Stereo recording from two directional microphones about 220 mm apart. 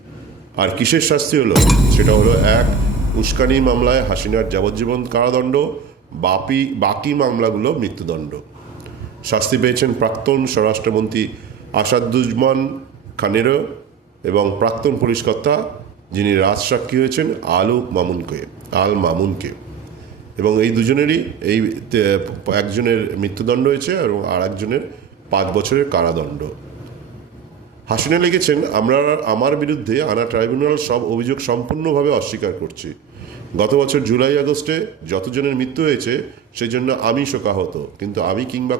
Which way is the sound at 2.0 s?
45° right (ahead or behind).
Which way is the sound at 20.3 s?
45° right (ahead or behind).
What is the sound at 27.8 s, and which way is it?
A man's voice, 45° right (ahead or behind).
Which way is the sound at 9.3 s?
45° right (ahead or behind).